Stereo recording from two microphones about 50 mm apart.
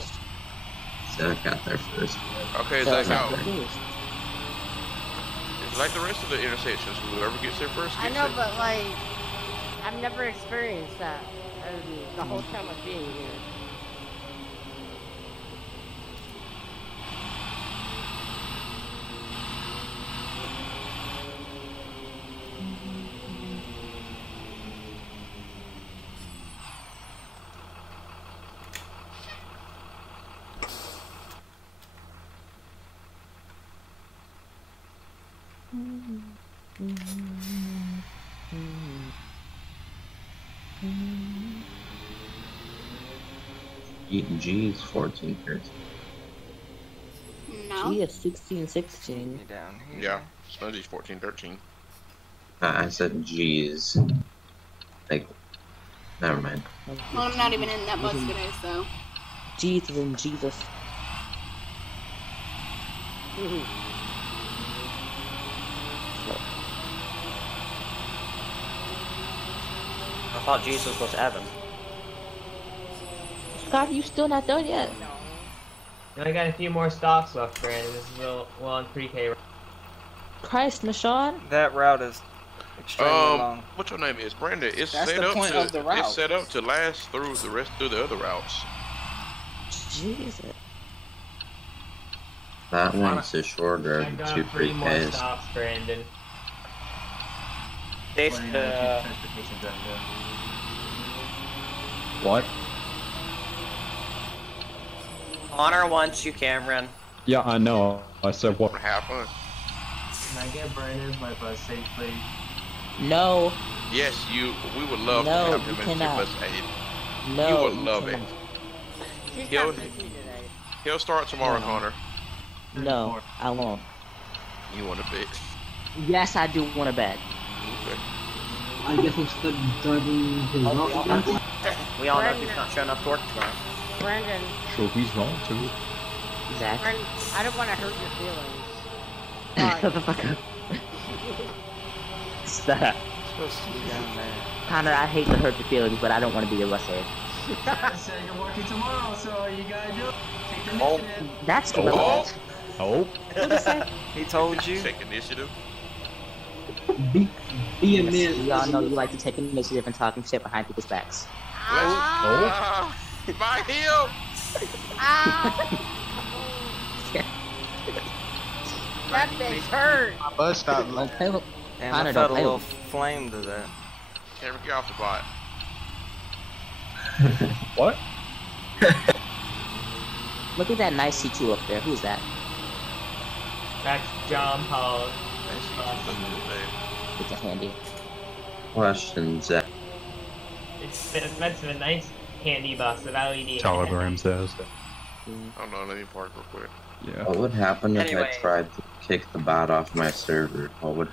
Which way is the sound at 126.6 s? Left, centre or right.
Centre.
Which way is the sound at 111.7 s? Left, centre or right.
Centre.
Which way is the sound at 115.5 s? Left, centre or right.
Centre.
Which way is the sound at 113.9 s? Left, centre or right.
Centre.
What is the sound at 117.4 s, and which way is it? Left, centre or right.
Speech, centre.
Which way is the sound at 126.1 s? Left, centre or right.
Centre.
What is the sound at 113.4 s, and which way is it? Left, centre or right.
Vehicle, centre.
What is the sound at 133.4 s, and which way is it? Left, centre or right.
Vehicle, centre.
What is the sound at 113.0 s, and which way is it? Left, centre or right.
Speech, centre.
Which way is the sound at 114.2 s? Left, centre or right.
Centre.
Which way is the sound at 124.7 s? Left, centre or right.
Centre.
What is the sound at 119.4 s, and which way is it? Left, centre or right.
Speech, centre.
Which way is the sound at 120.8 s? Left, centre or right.
Centre.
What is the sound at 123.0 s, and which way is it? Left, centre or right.
Speech, centre.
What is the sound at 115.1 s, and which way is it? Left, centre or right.
Speech, centre.